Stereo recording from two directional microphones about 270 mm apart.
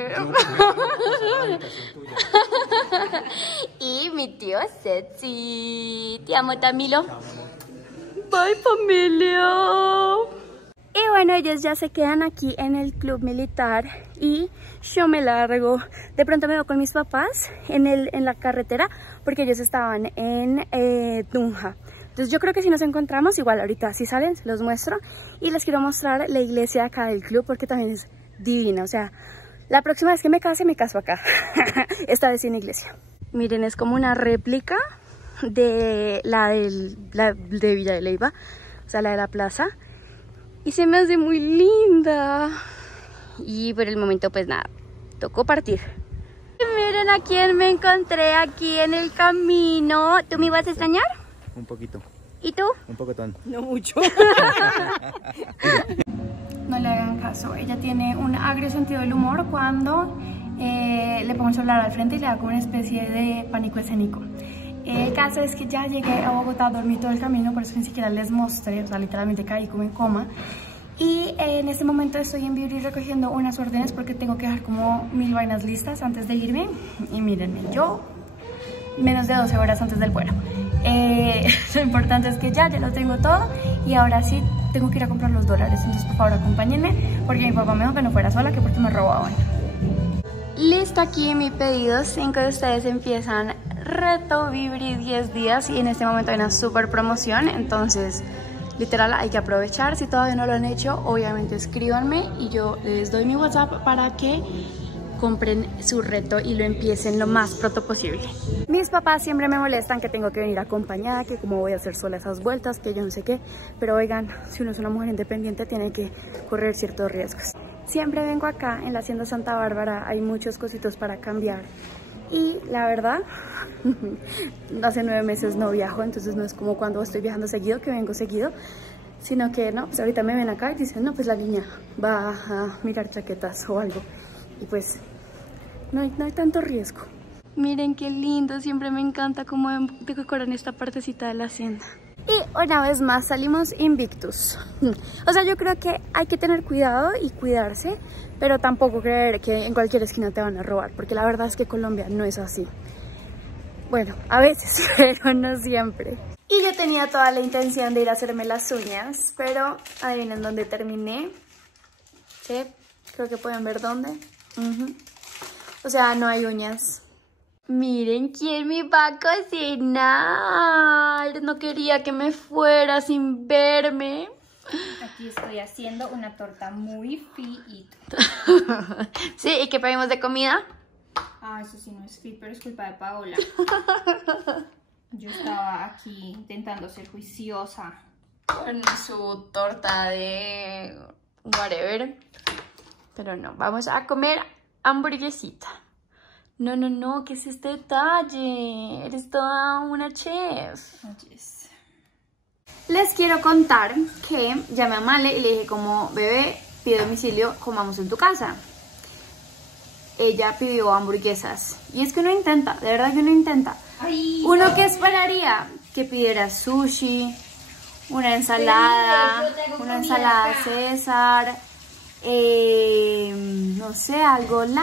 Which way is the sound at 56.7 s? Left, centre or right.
Centre.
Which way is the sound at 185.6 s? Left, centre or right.
Centre.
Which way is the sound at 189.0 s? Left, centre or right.
Left.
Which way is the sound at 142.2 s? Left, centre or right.
Centre.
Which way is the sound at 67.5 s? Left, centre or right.
Centre.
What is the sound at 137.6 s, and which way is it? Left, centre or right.
Speech, centre.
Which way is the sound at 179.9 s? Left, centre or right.
Centre.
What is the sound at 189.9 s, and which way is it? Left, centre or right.
A woman's voice, centre.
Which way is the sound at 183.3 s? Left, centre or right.
Centre.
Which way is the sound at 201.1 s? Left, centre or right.
Centre.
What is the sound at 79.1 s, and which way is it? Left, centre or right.
Speech, centre.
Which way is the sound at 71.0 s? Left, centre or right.
Centre.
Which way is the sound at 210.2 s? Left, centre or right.
Centre.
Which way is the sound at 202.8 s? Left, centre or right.
Centre.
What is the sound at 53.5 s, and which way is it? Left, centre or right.
Speech, centre.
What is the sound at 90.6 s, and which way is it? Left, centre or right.
A woman's voice, centre.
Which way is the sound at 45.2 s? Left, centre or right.
Centre.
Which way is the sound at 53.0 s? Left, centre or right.
Centre.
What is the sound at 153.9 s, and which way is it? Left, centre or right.
A woman's voice, centre.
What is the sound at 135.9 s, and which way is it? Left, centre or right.
A woman's voice, centre.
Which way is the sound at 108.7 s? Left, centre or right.
Centre.